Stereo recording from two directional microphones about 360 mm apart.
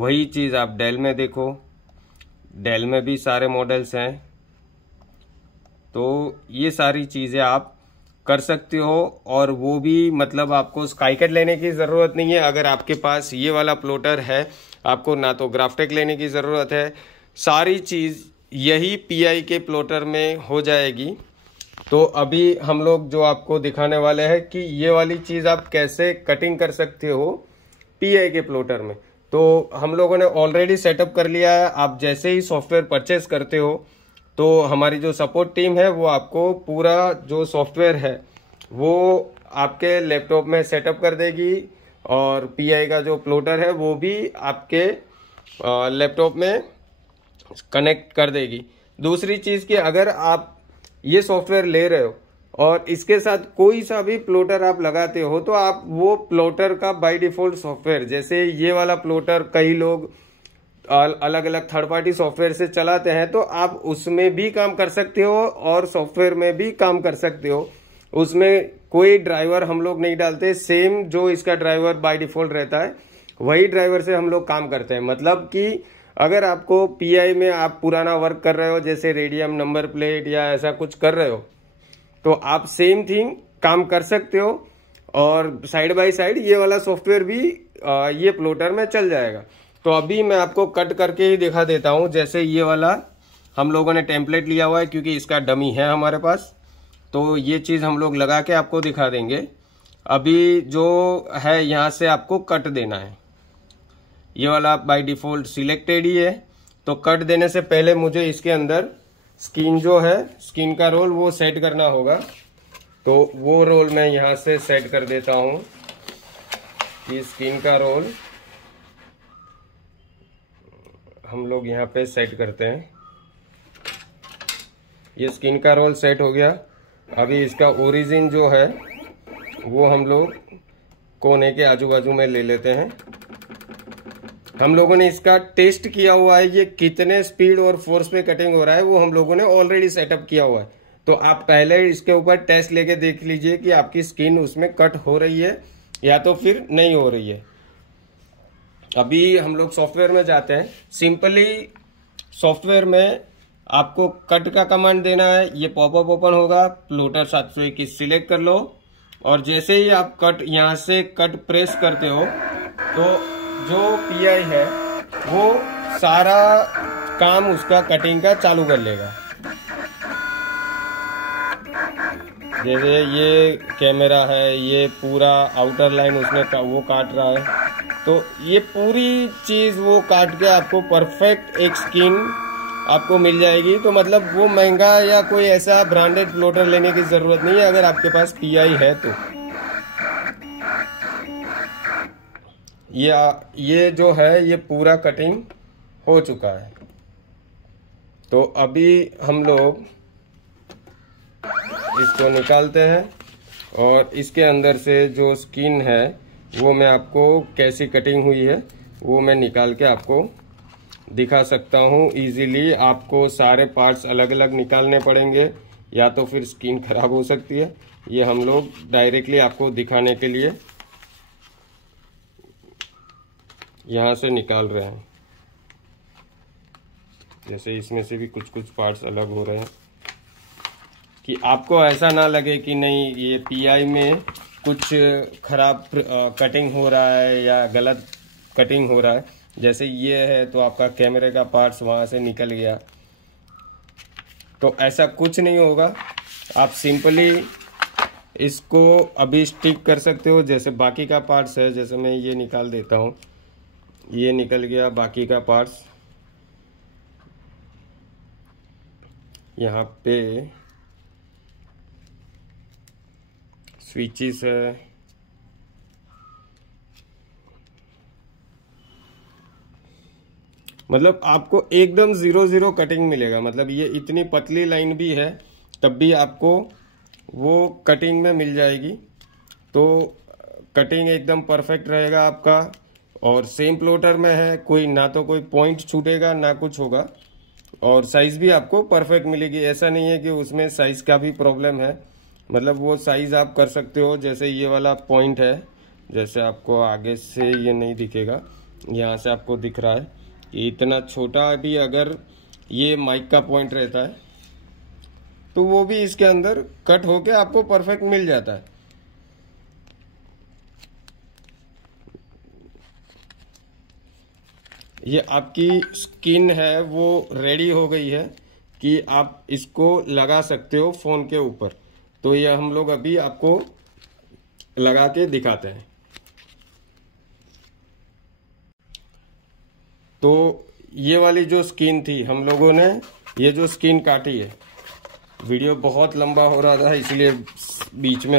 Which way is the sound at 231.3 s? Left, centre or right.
Right.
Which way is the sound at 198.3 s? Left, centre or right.
Right.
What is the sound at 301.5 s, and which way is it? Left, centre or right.
Speech, right.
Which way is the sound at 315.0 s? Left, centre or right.
Right.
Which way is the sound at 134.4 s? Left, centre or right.
Right.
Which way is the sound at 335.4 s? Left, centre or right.
Right.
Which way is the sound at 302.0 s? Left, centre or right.
Centre.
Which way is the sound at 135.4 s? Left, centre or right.
Right.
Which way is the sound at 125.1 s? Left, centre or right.
Right.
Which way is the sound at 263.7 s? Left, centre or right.
Right.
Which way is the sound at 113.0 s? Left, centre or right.
Right.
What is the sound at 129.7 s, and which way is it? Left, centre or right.
Speech, right.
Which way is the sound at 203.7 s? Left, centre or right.
Right.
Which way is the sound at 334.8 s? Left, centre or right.
Centre.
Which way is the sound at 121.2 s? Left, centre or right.
Right.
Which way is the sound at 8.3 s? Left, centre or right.
Centre.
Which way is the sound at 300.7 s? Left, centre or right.
Centre.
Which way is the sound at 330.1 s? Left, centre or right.
Right.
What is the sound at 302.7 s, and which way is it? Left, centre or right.
Speech, centre.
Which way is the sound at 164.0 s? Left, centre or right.
Centre.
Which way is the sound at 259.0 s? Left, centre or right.
Right.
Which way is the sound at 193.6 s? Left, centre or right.
Right.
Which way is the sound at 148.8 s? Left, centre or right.
Right.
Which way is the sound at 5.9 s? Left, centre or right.
Centre.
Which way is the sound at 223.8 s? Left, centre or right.
Right.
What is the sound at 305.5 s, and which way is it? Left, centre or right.
Speech, right.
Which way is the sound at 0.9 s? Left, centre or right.
Centre.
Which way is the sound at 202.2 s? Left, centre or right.
Right.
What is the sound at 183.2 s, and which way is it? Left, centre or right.
Speech, centre.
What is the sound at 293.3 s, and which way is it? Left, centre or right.
Speech, right.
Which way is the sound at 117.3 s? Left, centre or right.
Right.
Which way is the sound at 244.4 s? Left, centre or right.
Right.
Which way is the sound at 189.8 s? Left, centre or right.
Centre.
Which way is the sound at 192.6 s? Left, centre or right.
Right.